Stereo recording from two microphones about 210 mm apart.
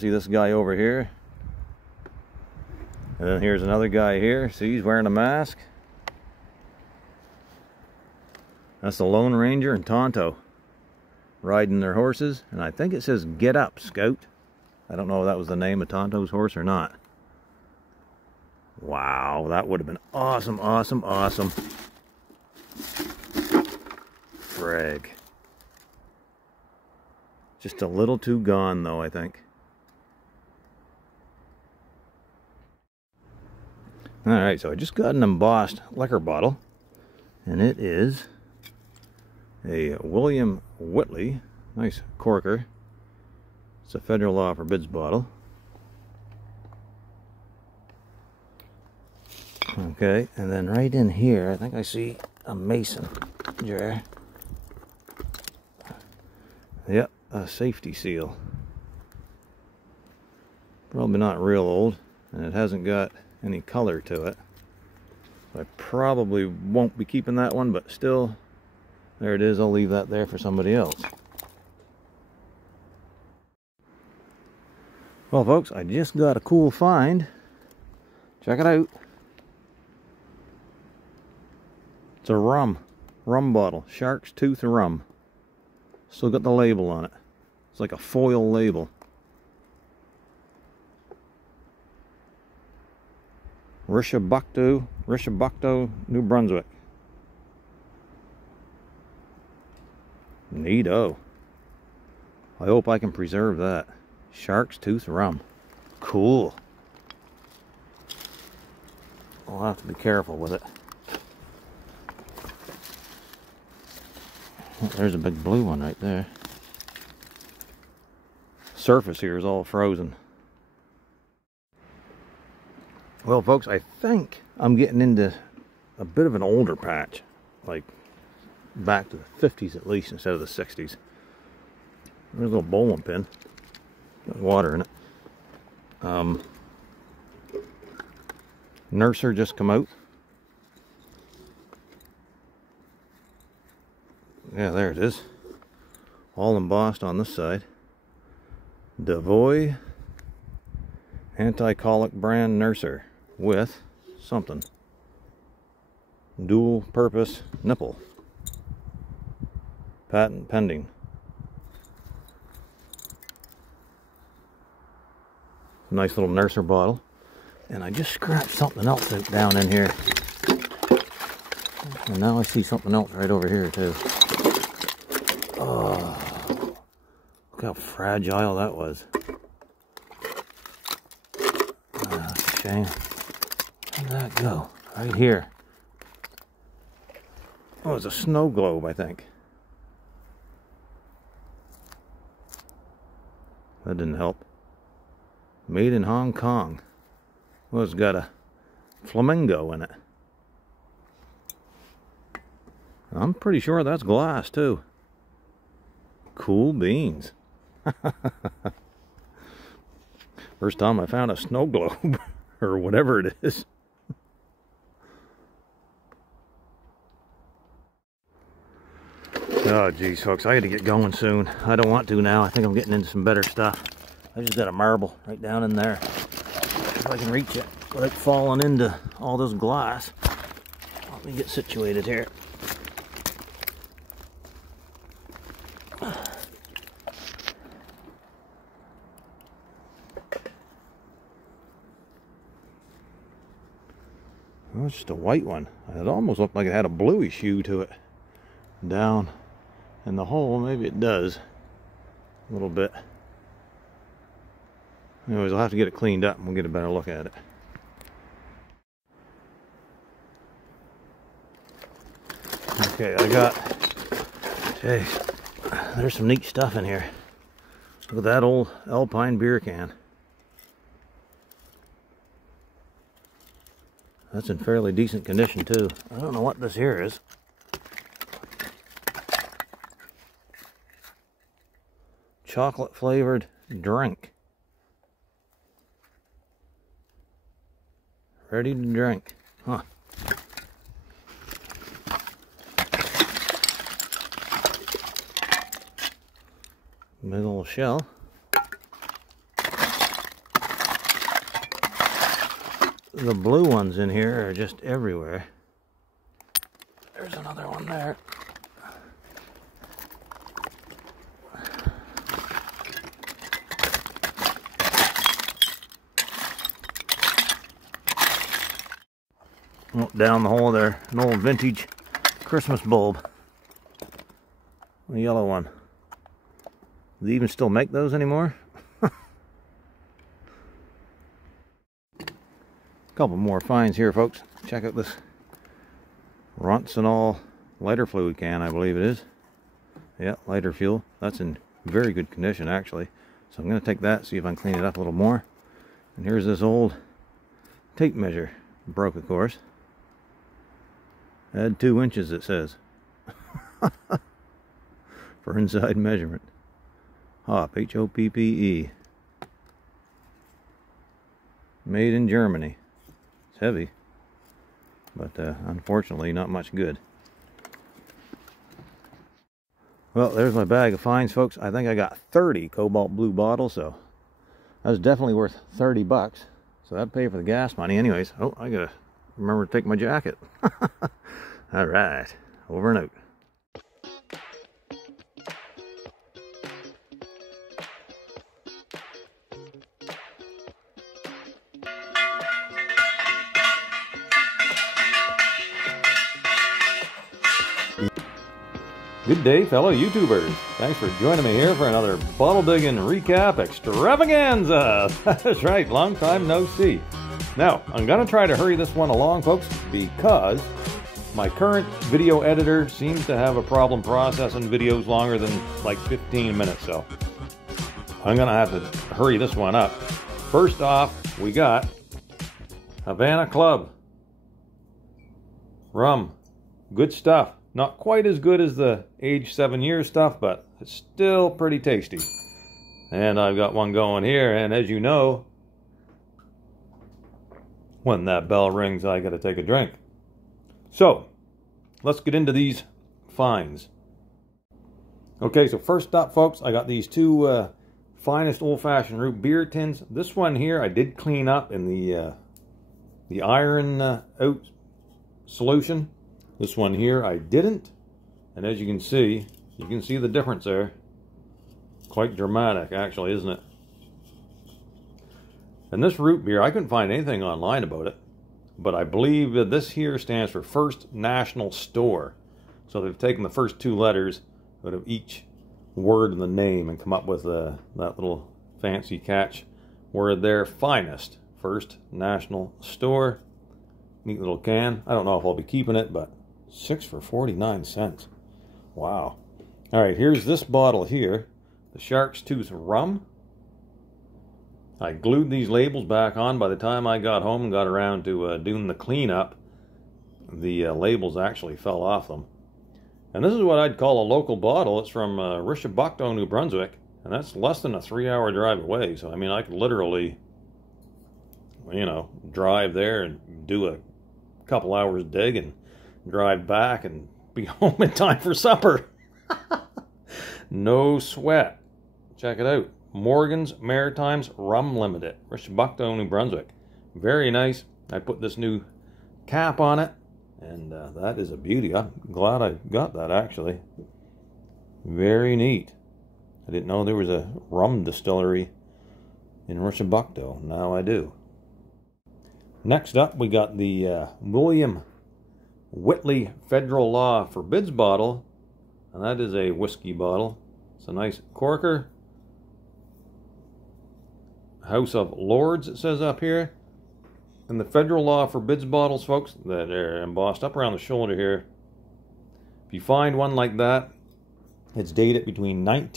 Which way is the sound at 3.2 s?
5° left (ahead or behind).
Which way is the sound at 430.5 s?
5° left (ahead or behind).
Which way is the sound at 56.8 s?
5° right (ahead or behind).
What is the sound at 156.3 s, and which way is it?
Speech, 5° left (ahead or behind).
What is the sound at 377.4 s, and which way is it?
Speech, 10° right (ahead or behind).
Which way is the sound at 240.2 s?
60° left (ahead or behind).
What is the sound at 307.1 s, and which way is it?
Speech, 10° right (ahead or behind).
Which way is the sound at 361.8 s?
5° left (ahead or behind).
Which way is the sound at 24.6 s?
10° left (ahead or behind).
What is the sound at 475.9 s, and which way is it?
Speech, 20° left (ahead or behind).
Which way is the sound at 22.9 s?
15° right (ahead or behind).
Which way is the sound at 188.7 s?
5° left (ahead or behind).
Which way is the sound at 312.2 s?
40° right (ahead or behind).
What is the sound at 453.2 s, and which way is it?
Speech, 5° left (ahead or behind).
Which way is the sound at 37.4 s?
15° right (ahead or behind).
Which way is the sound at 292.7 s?
5° right (ahead or behind).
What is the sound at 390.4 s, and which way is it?
Music, 90° left.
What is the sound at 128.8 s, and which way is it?
Speech, 10° right (ahead or behind).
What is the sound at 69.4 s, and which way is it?
Speech, 15° right (ahead or behind).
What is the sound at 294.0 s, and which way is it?
Sewing machine, 30° right (ahead or behind).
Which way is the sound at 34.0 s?
Centre (ahead or behind).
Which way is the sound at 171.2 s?
5° right (ahead or behind).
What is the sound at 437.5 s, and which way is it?
Speech, 5° right (ahead or behind).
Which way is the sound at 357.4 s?
Centre (ahead or behind).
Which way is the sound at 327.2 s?
5° left (ahead or behind).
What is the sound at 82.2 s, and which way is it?
Speech, centre (ahead or behind).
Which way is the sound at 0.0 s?
Centre (ahead or behind).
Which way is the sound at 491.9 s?
5° left (ahead or behind).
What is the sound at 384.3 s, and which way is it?
Music, centre (ahead or behind).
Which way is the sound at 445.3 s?
10° left (ahead or behind).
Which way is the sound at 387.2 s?
90° left.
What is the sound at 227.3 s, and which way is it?
Speech, 15° left (ahead or behind).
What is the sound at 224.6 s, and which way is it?
Speech, 5° left (ahead or behind).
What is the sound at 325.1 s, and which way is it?
Speech, 10° left (ahead or behind).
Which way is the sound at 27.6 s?
Centre (ahead or behind).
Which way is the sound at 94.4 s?
Centre (ahead or behind).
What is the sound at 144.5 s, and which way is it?
Speech, centre (ahead or behind).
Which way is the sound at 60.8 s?
Centre (ahead or behind).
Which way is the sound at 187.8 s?
5° left (ahead or behind).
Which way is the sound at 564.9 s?
15° left (ahead or behind).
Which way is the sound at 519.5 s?
Centre (ahead or behind).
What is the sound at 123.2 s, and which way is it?
Speech, 15° right (ahead or behind).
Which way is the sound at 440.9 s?
10° left (ahead or behind).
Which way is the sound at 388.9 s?
Centre (ahead or behind).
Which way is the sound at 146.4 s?
Centre (ahead or behind).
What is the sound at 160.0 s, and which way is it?
Speech, 5° left (ahead or behind).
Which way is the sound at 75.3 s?
5° left (ahead or behind).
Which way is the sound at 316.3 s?
5° right (ahead or behind).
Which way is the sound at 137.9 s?
20° right (ahead or behind).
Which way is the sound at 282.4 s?
Centre (ahead or behind).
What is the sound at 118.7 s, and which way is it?
Speech, centre (ahead or behind).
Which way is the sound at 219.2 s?
20° right (ahead or behind).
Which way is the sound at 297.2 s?
Centre (ahead or behind).